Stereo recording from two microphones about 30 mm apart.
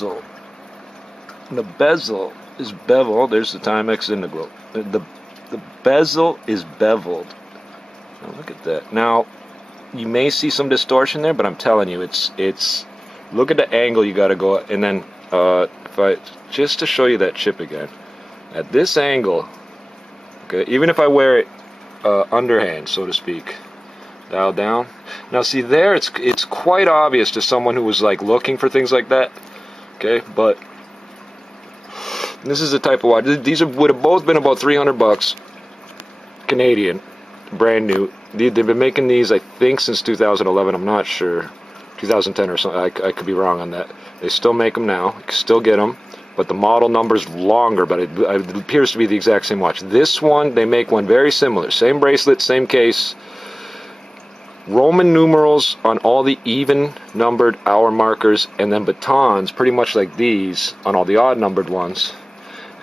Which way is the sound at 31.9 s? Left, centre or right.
Centre.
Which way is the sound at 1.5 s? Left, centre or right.
Centre.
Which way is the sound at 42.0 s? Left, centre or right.
Centre.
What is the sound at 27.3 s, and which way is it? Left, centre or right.
Speech, centre.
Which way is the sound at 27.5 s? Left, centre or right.
Centre.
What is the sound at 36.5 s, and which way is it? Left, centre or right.
Speech, centre.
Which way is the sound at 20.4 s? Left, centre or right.
Centre.